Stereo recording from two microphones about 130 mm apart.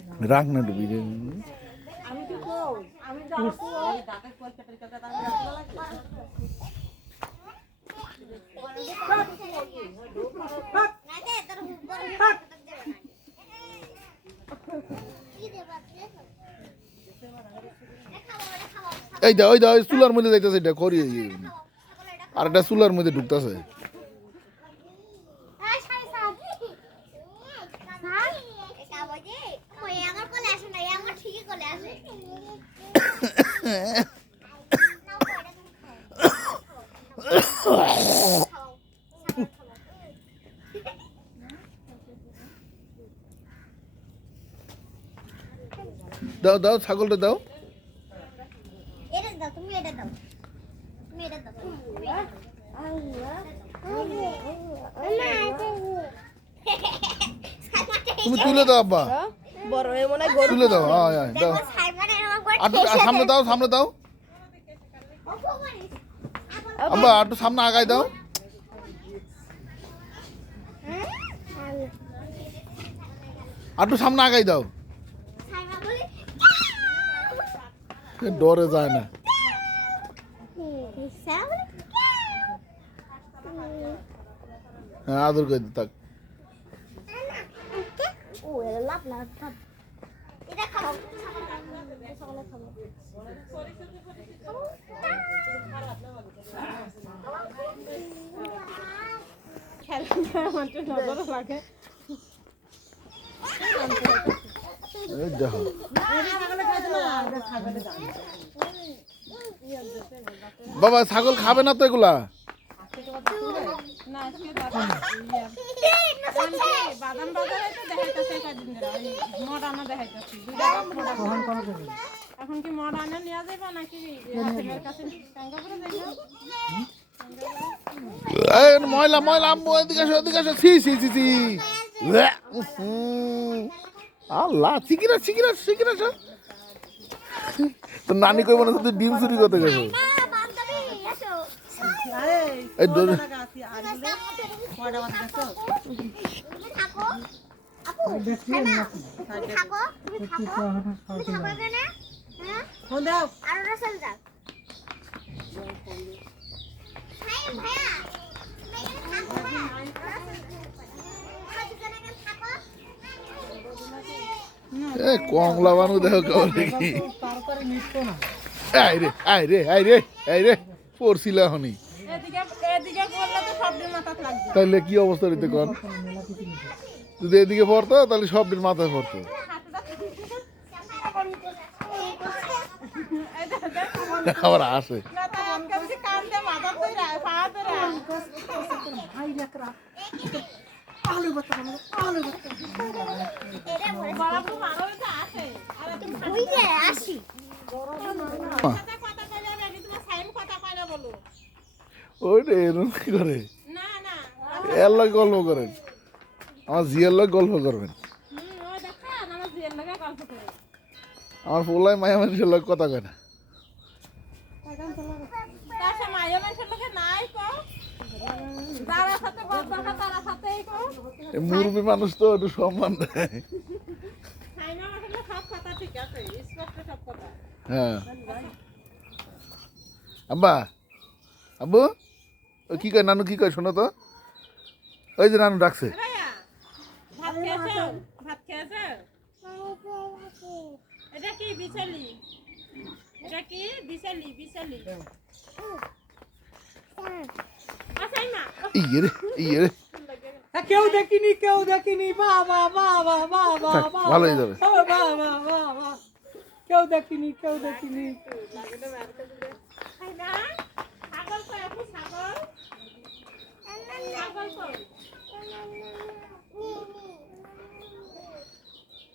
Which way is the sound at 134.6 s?
20° right (ahead or behind).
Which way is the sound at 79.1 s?
55° left (ahead or behind).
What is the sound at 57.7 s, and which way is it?
Baby laughter, 55° right (ahead or behind).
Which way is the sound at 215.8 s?
30° left (ahead or behind).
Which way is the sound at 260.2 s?
25° left (ahead or behind).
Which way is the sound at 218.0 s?
55° left (ahead or behind).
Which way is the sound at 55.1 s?
5° left (ahead or behind).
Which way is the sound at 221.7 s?
Centre (ahead or behind).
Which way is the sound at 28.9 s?
30° right (ahead or behind).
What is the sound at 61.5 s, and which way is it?
Children playing, 25° right (ahead or behind).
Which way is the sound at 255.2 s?
85° right.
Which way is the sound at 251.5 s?
30° right (ahead or behind).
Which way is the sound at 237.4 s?
55° right (ahead or behind).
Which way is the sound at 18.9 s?
5° right (ahead or behind).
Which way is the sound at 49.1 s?
35° right (ahead or behind).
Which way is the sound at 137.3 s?
15° right (ahead or behind).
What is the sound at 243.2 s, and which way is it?
Speech, 75° right (ahead or behind).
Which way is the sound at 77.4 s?
90° left.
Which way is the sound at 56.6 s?
55° right (ahead or behind).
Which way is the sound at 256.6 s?
60° right (ahead or behind).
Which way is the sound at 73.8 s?
Centre (ahead or behind).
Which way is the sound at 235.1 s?
10° right (ahead or behind).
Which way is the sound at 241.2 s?
70° right (ahead or behind).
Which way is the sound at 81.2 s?
45° left (ahead or behind).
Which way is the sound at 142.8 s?
10° right (ahead or behind).